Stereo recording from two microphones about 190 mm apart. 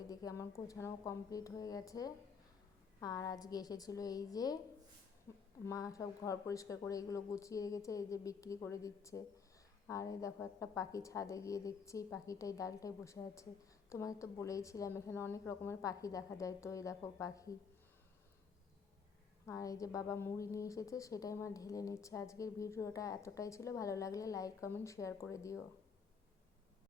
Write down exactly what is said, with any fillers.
এদিকে আমার গোছানো কমপ্লিট হয়ে গেছে। আর আজকে এসেছিল এই যে মা সব ঘর পরিষ্কার করে এগুলো গুছিয়ে রেখেছে, এই যে বিক্রি করে দিচ্ছে। আর এই দেখো একটা পাখি ছাদে গিয়ে দেখছি পাখিটাই ডালটায় বসে আছে। তোমাদের তো বলেইছিলাম এখানে অনেক রকমের পাখি দেখা যায়, তো এই দেখো পাখি। আর এই যে বাবা মুড়ি নিয়ে এসেছে সেটাই মা ঢেলে নিচ্ছে। আজকের ভিডিওটা এতটাই ছিল, ভালো লাগলে লাইক কমেন্ট শেয়ার করে দিও।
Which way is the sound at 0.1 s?
20° left (ahead or behind).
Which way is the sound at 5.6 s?
15° left (ahead or behind).